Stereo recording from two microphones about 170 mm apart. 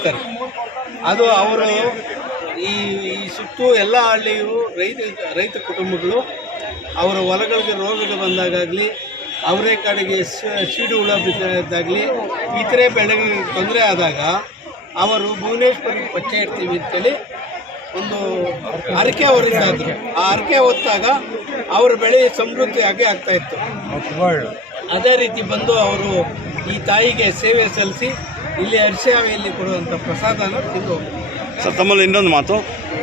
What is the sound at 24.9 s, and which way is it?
A man's voice, 35° right (ahead or behind).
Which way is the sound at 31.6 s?
50° right (ahead or behind).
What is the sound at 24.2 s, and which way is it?
Speech, 10° left (ahead or behind).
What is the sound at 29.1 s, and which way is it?
A man's voice, 30° right (ahead or behind).